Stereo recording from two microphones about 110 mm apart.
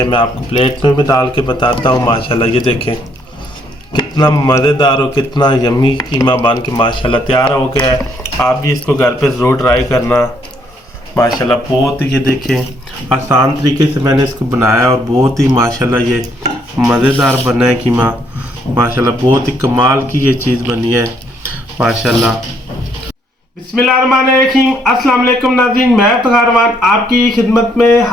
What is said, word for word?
मैं आपको प्लेट में भी डाल के बताता हूँ। माशाल्लाह ये देखें कितना मज़ेदार और कितना यम्मी कीमा बन के माशाल्लाह तैयार हो गया है। आप भी इसको घर पे ज़रूर ट्राई करना। माशाल्लाह बहुत ये देखें आसान तरीके से मैंने इसको बनाया और बहुत ही माशाल्लाह ये मज़ेदार बना है कीमा। माशाल्लाह बहुत ही कमाल की ये चीज़ बनी है माशाल्लाह। बिस्मिल्लाहिर्रहमानिर्रहीम। अस्सलाम वालेकुम नाज़रीन, मैं फ़खर खान आपकी खिदमत में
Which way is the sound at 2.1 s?
55° left (ahead or behind).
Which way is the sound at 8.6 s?
30° left (ahead or behind).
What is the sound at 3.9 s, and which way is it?
A man's voice, 35° left (ahead or behind).